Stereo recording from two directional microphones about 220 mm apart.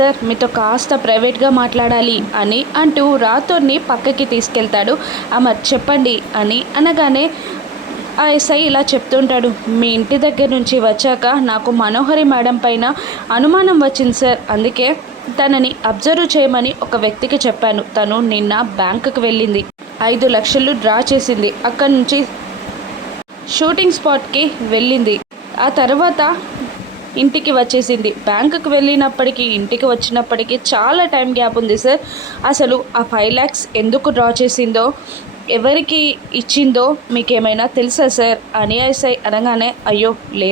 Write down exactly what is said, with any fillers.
Sir మీతో కాస్త ప్రైవేట్గా మాట్లాడాలి అని అంటూ రాథోడ్ని పక్కకి తీసుకెళ్తాడు అమర్. చెప్పండి అని అనగానే ఆ ఎస్ఐ ఇలా చెప్తుంటాడు, మీ ఇంటి దగ్గర నుంచి వచ్చాక నాకు మనోహరి మేడం పైన అనుమానం వచ్చింది సార్. అందుకే తనని అబ్జర్వ్ చేయమని ఒక వ్యక్తికి చెప్పాను. తను నిన్న బ్యాంకుకి వెళ్ళింది, ఐదు లక్షలు డ్రా చేసింది, అక్కడి నుంచి షూటింగ్ స్పాట్కి వెళ్ళింది, ఆ తర్వాత ఇంటికి వచ్చేసింది. బ్యాంకుకి వెళ్ళినప్పటికీ ఇంటికి వచ్చినప్పటికీ చాలా టైం గ్యాప్ ఉంది సార్. అసలు ఆ ఫైవ్ ల్యాక్స్ ఎందుకు డ్రా చేసిందో, ఎవరికి ఇచ్చిందో మీకేమైనా తెలుసా సార్ అని ఎస్ఐ అనగానే, అయ్యో లేదు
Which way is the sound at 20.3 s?
15° right (ahead or behind).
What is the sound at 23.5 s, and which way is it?
Speech, 20° right (ahead or behind).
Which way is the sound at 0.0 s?
20° right (ahead or behind).